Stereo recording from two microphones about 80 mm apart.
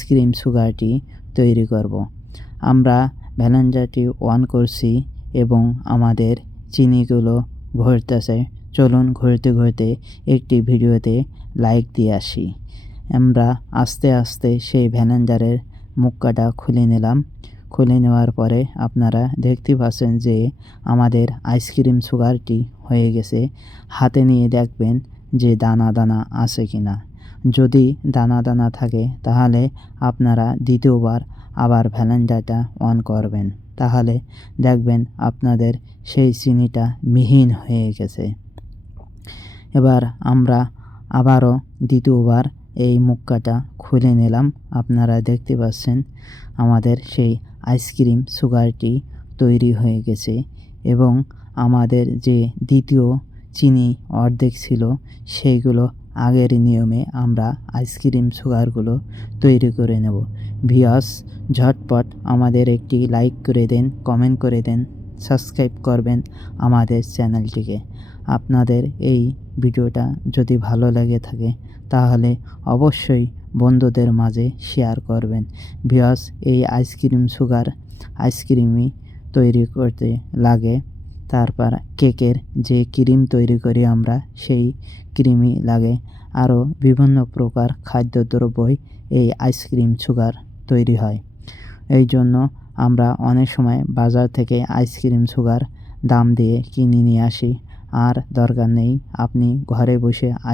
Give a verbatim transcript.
Cream সুগারটি তৈরি করব। আমরা ব্লেন্ডারটি অন করছি এবং আমাদের চিনিগুলো ঘুরতেছে। চলুন ঘুরতে ঘুরতে একটি ভিডিওতে লাইক দিয়ে আসি। আমরা আস্তে আস্তে সেই ব্লেন্ডারের মুখটা খুলে নিলাম। খুলে নেওয়ার পরে আপনারা দেখতে পাচ্ছেন যে আমাদের আইসক্রিম সুগারটি হয়ে গেছে। হাতে নিয়ে দেখবেন যে দানা দানা আছে কিনা। যদি দানা দানা থাকে তাহলে আপনারা দ্বিতীয়বার আবার ব্লেন্ডারটা অন করবেন, তাহলে দেখবেন আপনাদের সেই চিনিটা মিহিন হয়ে গেছে। এবার আমরা আবারও দ্বিতীয়বার এই মুখটা খুলে নিলাম। আপনারা দেখতে পাচ্ছেন আমাদের সেই আইসক্রিম সুগারটি তৈরি হয়ে গেছে এবং আমাদের যে দ্বিতীয় চিনি অর্ধেক ছিল সেইগুলো আগের নিয়মে আমরা আইসক্রিম সুগারগুলো তৈরি করে নেব। ভিউয়ার্স, ঝটপট আমাদের একটি লাইক করে দেন, কমেন্ট করে দেন, সাবস্ক্রাইব করবেন আমাদের চ্যানেলটিকে। আপনাদের এই ভিডিওটা যদি ভালো লাগে থাকে তাহলে অবশ্যই বন্ধুদের মাঝে শেয়ার করবেন। ভিউয়ার্স, এই আইসক্রিম সুগার আইসক্রিমই তৈরি করতে লাগে। তারপর কেকের যে ক্রিম তৈরি করি আমরা সেই ক্রিমই লাগে। আরও বিভিন্ন প্রকার খাদ্যদ্রব্যই এই আইসক্রিম সুগার তৈরি হয়। এই জন্য আমরা অনেক সময় বাজার থেকে আইসক্রিম সুগার দাম দিয়ে কিনে নিয়ে আসি। আর দরকার নেই, আপনি ঘরে বসে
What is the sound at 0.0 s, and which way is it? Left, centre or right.
Speech, left.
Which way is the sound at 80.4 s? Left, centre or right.
Left.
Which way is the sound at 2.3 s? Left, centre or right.
Left.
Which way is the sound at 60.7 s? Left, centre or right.
Left.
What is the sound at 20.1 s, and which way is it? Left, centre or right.
Speech, left.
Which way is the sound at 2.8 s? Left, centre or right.
Left.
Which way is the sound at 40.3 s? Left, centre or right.
Left.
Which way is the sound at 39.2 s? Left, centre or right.
Left.